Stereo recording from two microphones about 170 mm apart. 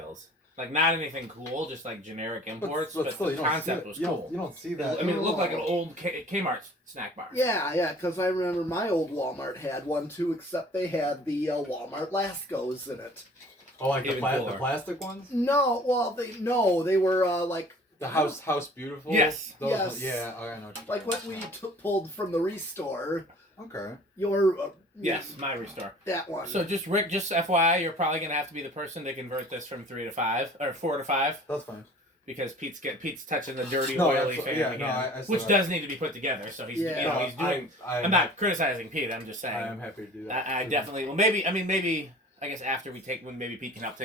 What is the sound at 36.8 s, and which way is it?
Speech, 15° left (ahead or behind).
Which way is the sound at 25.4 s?
40° right (ahead or behind).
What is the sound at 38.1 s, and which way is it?
Speech, 50° right (ahead or behind).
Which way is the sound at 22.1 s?
10° left (ahead or behind).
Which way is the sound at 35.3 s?
50° right (ahead or behind).